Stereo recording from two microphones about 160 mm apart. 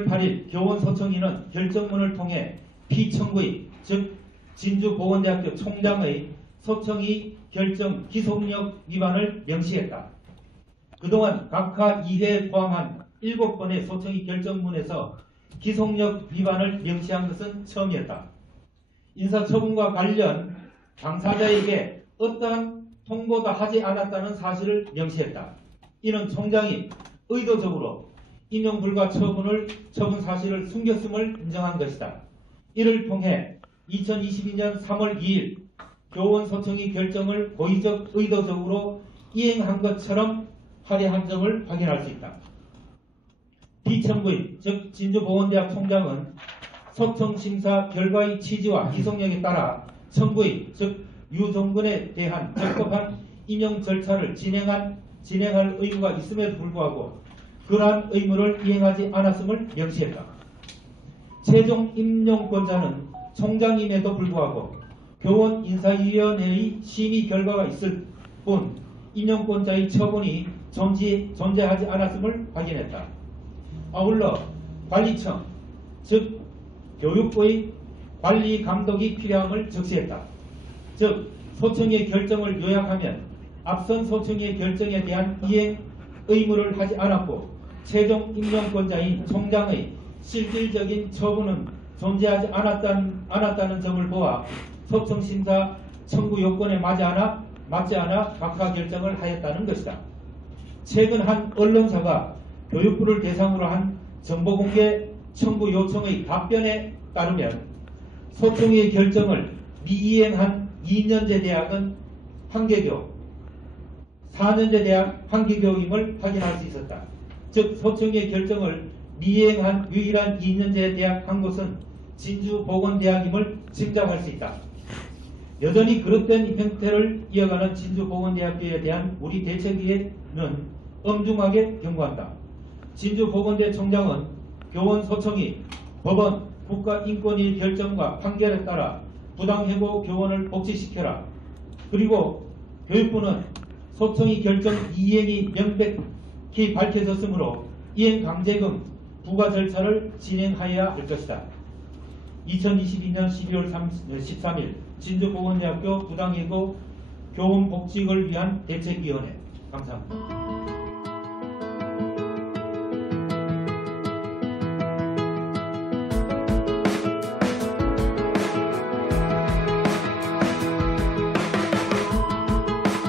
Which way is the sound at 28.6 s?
35° right (ahead or behind).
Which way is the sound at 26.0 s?
35° right (ahead or behind).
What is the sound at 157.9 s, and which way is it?
A man's voice, 35° right (ahead or behind).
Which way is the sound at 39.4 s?
30° right (ahead or behind).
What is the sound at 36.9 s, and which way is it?
A man's voice, 30° right (ahead or behind).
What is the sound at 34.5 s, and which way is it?
A man's voice, 30° right (ahead or behind).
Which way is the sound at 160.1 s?
Centre (ahead or behind).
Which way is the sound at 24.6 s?
25° right (ahead or behind).